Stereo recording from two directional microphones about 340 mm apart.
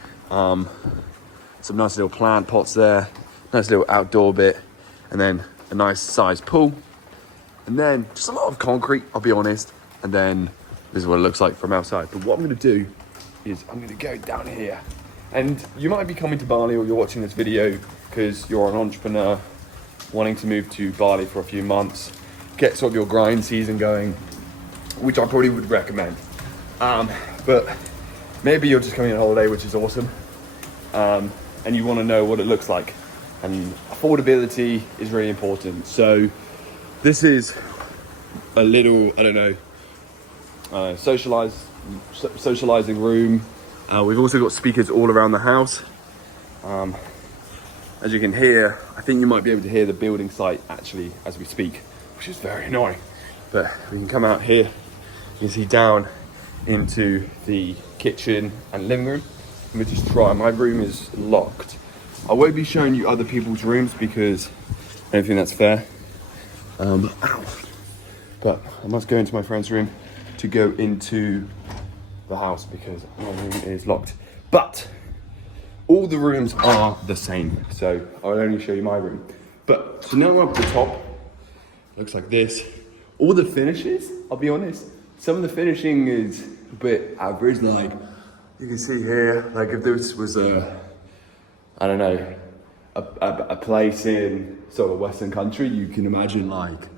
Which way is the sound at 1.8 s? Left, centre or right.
Left.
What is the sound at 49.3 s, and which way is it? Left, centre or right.
Speech, right.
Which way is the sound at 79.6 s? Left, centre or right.
Right.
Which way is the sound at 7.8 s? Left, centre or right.
Centre.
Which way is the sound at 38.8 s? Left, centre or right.
Right.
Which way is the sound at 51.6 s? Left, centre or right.
Centre.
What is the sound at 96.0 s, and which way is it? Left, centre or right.
Speech, right.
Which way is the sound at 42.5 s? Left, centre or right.
Centre.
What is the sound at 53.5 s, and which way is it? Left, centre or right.
Speech, centre.